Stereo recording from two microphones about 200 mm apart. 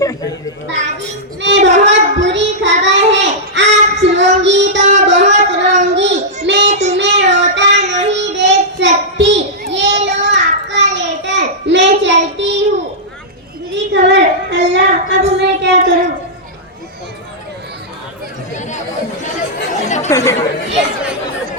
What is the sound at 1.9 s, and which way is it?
Child singing, 60° right (ahead or behind).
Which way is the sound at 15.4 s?
60° right (ahead or behind).